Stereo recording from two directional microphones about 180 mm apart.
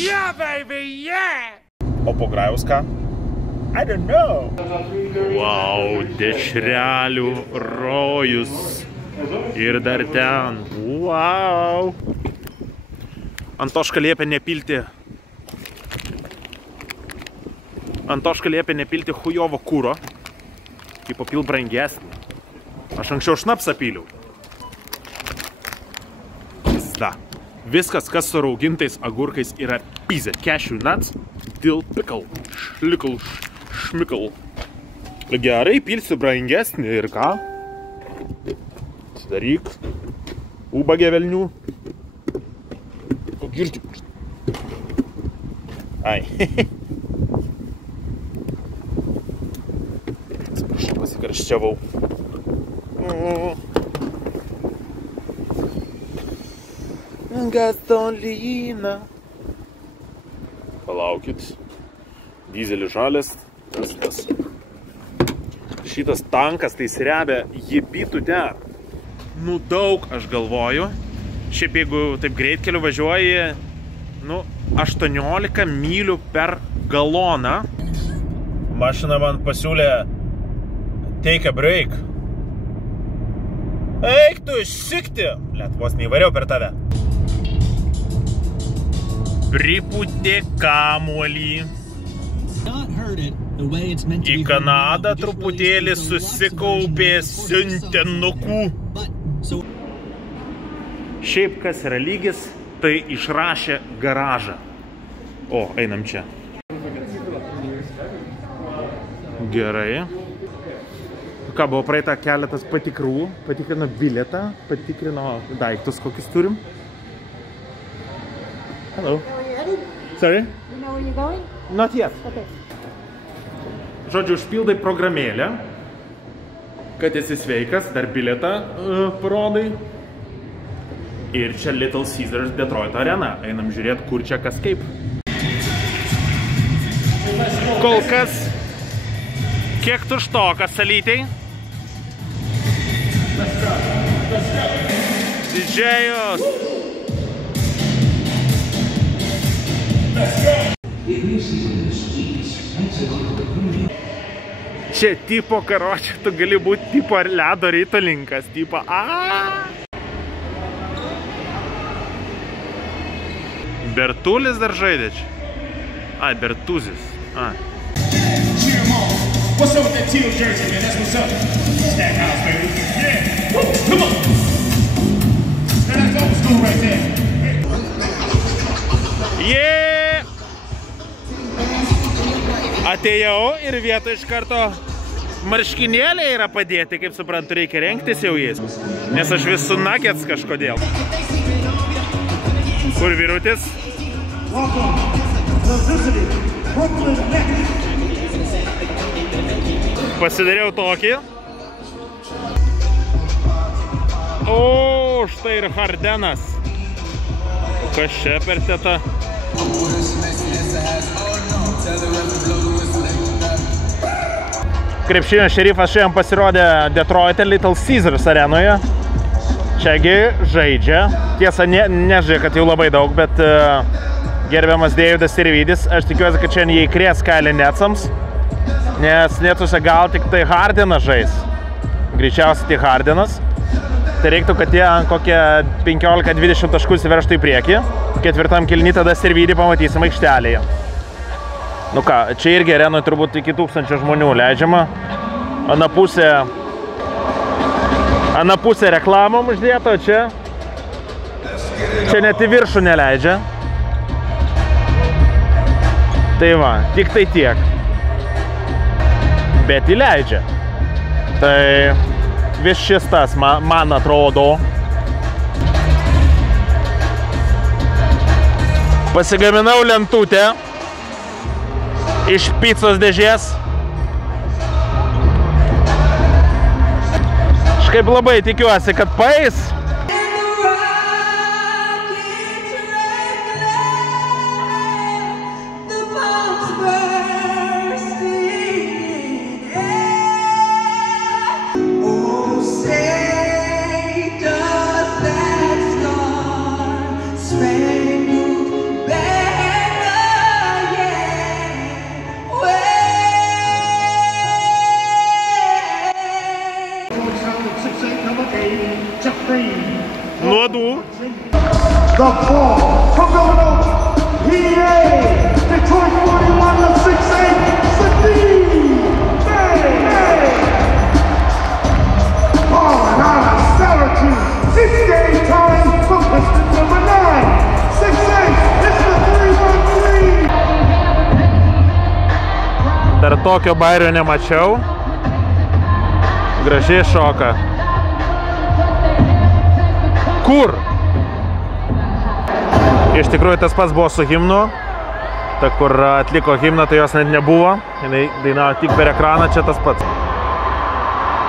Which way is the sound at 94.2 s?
5° right (ahead or behind).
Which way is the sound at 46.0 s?
5° left (ahead or behind).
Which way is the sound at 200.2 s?
10° right (ahead or behind).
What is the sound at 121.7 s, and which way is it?
A man's voice, centre (ahead or behind).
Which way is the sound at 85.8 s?
5° left (ahead or behind).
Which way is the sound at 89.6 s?
5° right (ahead or behind).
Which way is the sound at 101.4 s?
10° right (ahead or behind).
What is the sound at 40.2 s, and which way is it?
Vehicle, 10° left (ahead or behind).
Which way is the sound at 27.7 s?
Centre (ahead or behind).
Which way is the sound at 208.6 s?
15° left (ahead or behind).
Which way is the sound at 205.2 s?
25° left (ahead or behind).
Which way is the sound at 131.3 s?
10° left (ahead or behind).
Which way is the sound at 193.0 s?
5° right (ahead or behind).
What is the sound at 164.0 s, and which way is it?
Speech, 5° right (ahead or behind).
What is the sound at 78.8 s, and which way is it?
Speech, centre (ahead or behind).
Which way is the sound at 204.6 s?
15° left (ahead or behind).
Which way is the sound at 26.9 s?
25° right (ahead or behind).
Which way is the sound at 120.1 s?
55° left (ahead or behind).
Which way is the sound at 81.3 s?
Centre (ahead or behind).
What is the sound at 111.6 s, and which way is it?
Speech, 10° left (ahead or behind).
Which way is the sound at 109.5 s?
5° right (ahead or behind).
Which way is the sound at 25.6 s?
15° right (ahead or behind).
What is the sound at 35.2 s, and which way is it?
Speech, 5° left (ahead or behind).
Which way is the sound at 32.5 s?
5° left (ahead or behind).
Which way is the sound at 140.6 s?
5° right (ahead or behind).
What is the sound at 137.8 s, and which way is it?
A man's voice, 5° left (ahead or behind).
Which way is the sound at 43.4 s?
Centre (ahead or behind).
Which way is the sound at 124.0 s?
10° left (ahead or behind).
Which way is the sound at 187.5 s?
10° right (ahead or behind).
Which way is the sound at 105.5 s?
5° right (ahead or behind).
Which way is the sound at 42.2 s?
10° right (ahead or behind).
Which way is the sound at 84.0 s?
Centre (ahead or behind).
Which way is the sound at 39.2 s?
5° left (ahead or behind).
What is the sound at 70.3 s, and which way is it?
Speech, 5° right (ahead or behind).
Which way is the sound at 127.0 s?
5° left (ahead or behind).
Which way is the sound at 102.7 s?
5° right (ahead or behind).